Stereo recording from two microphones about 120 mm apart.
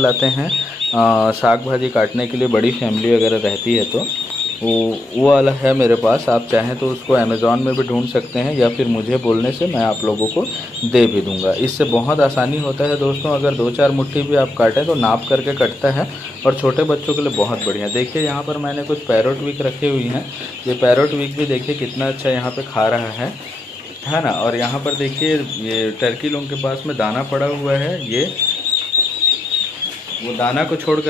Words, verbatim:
लाते हैं साग भाजी काटने के लिए, बड़ी फैमिली वगैरह रहती है तो वो वो वाला है मेरे पास। आप चाहें तो उसको अमेज़ॉन में भी ढूंढ सकते हैं या फिर मुझे बोलने से मैं आप लोगों को दे भी दूंगा। इससे बहुत आसानी होता है दोस्तों। अगर दो चार मुट्ठी भी आप काटें तो नाप करके कटता है और छोटे बच्चों के लिए बहुत बढ़िया। देखिए यहाँ पर मैंने कुछ पैरोट वीक रखे हुई हैं। ये पैरोट वीक भी देखिए कितना अच्छा यहाँ पर खा रहा है है ना। और यहाँ पर देखिए ये टर्की लोगों के पास में दाना पड़ा हुआ है, ये वो दाना को छोड़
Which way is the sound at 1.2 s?
5° right (ahead or behind).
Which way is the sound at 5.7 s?
15° right (ahead or behind).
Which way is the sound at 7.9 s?
Centre (ahead or behind).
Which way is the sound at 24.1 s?
20° left (ahead or behind).